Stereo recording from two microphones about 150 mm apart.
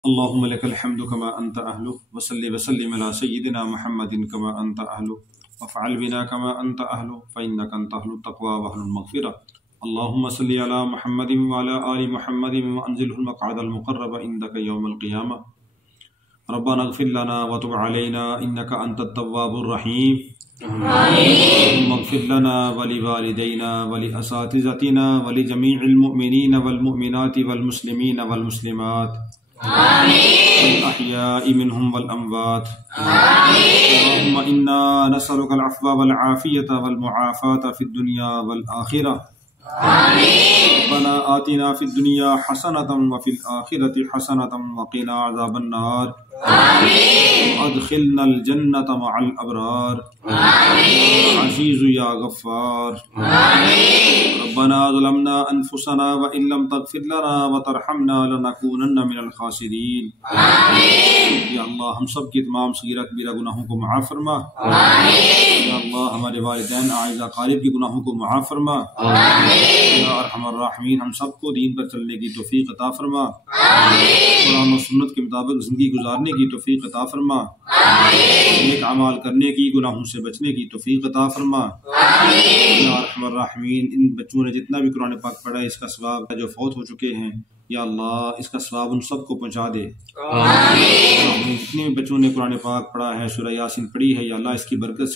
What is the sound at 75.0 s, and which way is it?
A man's voice, 40° right (ahead or behind).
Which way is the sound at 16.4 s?
50° right (ahead or behind).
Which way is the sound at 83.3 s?
60° right (ahead or behind).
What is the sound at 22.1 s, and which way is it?
Speech, 50° right (ahead or behind).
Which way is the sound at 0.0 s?
45° right (ahead or behind).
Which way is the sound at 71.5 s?
35° right (ahead or behind).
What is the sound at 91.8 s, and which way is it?
A man's voice, 45° right (ahead or behind).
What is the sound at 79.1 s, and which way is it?
A man's voice, 50° right (ahead or behind).